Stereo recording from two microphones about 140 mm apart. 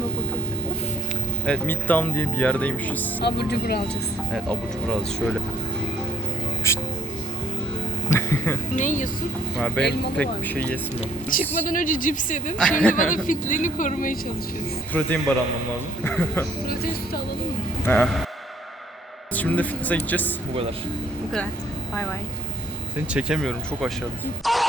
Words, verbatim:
Evet, Midtown diye bir yerdeymişiz. Abur cubur alacağız. Evet, abur cubur alacağız. Şöyle. Ne yiyorsun? Ha, ben Elmalı pek var. Bir şey yesmiyorum. Çıkmadan önce cips yedin. Şimdi bana fitliğini korumaya çalışıyorsun. Protein bar almam lazım. Protein sütü alalım mı? Ha. Şimdi de fitness'e gideceğiz. Bu kadar. Bu kadar. Bay bay. Seni çekemiyorum. Çok aşağıda.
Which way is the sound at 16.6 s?
90° left.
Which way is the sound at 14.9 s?
10° left (ahead or behind).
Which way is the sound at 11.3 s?
70° left (ahead or behind).